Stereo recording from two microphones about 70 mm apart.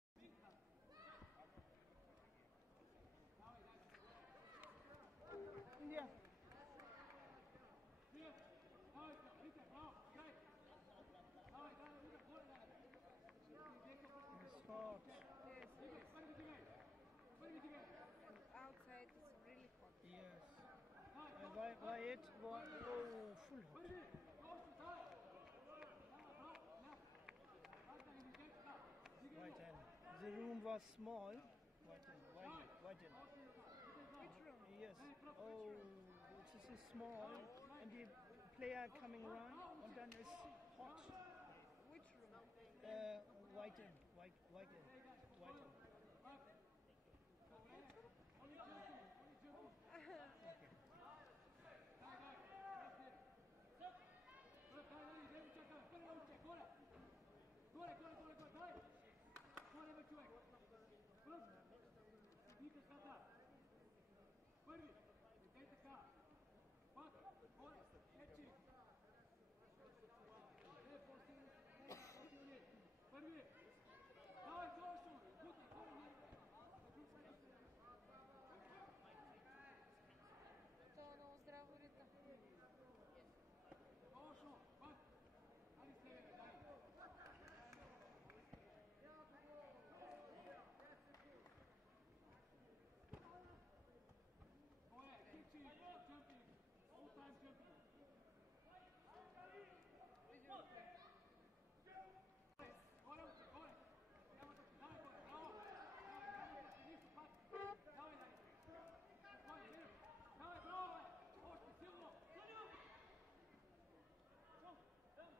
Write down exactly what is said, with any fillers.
Outside it's really hot. Yes. And why, why it was oh, full hot. White end. The room was small. White end. White, white end. Which room? Yes. Oh, this is small. And the player coming around and then it's hot. Which room? Uh, white end. White, white end. White end. Okay. To je ono zdravo rita. Come on,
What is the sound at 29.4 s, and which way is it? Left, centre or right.
Chatter, centre.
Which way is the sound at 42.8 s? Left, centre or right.
Centre.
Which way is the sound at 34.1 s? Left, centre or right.
Centre.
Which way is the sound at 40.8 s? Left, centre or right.
Centre.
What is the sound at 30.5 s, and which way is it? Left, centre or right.
Speech, centre.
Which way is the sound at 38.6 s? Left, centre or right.
Centre.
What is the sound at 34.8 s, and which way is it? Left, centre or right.
Speech, centre.